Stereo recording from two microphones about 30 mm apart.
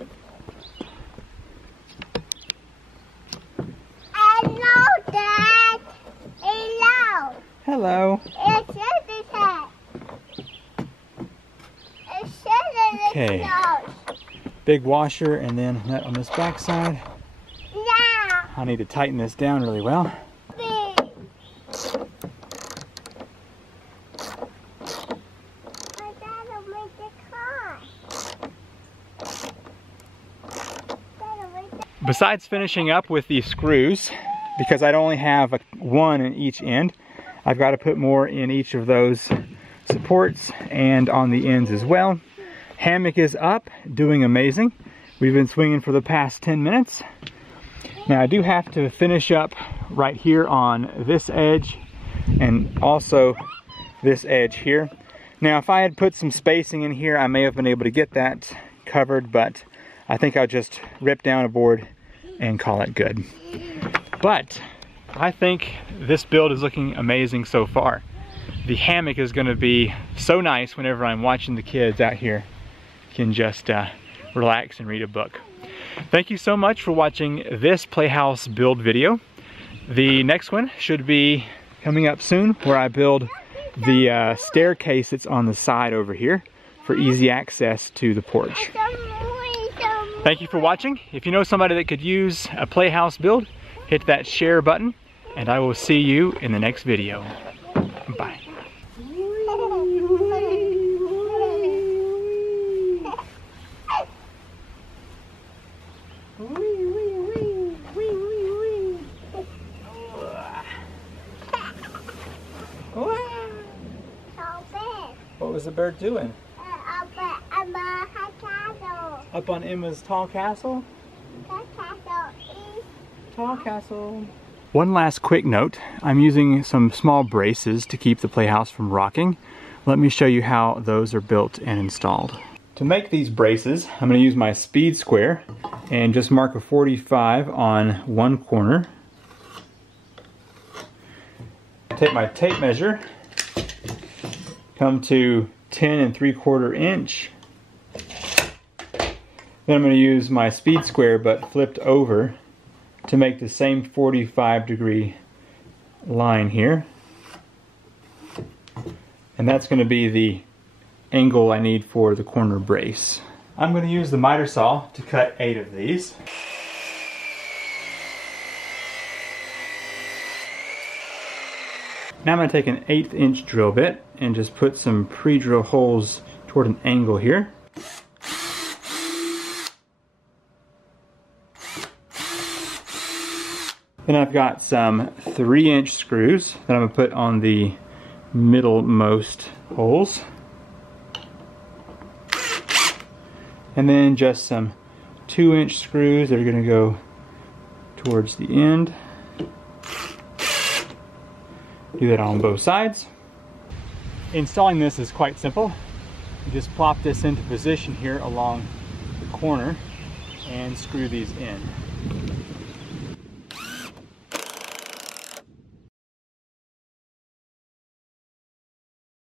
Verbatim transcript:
Hello, Dad. Hello. Hello. It's okay. Big washer, and then on this back side. Yeah. I need to tighten this down really well. Besides finishing up with these screws, because I only have a, one in each end, I've got to put more in each of those supports and on the ends as well. Hammock is up, doing amazing. We've been swinging for the past ten minutes. Now I do have to finish up right here on this edge and also this edge here. Now if I had put some spacing in here, I may have been able to get that covered, but I think I'll just rip down a board and call it good. But I think this build is looking amazing so far. The hammock is going to be so nice whenever I'm watching the kids out here can just uh, relax and read a book. Thank you so much for watching this Playhouse build video. The next one should be coming up soon, where I build the uh, staircase that's on the side over here for easy access to the porch. Thank you for watching. If you know somebody that could use a Playhouse build, hit that share button, and I will see you in the next video. Bye. What was the bird doing? Up on Emma's tall castle? Tall castle. Tall castle. One last quick note. I'm using some small braces to keep the Playhouse from rocking. Let me show you how those are built and installed. To make these braces, I'm going to use my speed square and just mark a forty-five on one corner. Take my tape measure, come to ten and three quarter inch. Then I'm going to use my speed square but flipped over to make the same forty-five degree line here. And that's going to be the angle I need for the corner brace. I'm going to use the miter saw to cut eight of these. Now I'm going to take an eighth inch drill bit and just put some pre-drill holes toward an angle here. Then I've got some three inch screws that I'm going to put on the middlemost holes. And then just some two inch screws that are going to go towards the end. Do that on both sides. Installing this is quite simple. You just plop this into position here along the corner and screw these in.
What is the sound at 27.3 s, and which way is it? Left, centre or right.
Cat, centre.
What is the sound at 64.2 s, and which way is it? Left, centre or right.
Speech, left.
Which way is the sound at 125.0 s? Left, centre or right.
Left.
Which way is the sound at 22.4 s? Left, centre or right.
Centre.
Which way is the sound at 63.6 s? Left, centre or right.
Left.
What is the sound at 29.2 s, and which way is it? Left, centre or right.
Mechanisms, centre.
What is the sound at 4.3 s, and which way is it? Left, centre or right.
Child singing, centre.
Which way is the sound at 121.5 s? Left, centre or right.
Centre.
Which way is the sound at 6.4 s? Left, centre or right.
Left.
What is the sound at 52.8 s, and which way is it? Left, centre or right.
Speech, left.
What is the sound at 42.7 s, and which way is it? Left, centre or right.
Speech, left.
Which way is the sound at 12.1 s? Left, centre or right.
Centre.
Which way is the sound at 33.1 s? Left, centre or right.
Centre.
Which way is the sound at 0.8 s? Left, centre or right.
Right.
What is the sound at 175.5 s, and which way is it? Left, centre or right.
Speech, right.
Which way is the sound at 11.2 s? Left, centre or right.
Left.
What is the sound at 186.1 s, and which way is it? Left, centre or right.
Speech, right.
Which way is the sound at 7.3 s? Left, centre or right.
Centre.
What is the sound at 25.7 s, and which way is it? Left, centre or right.
Pulleys, centre.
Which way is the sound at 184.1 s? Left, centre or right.
Right.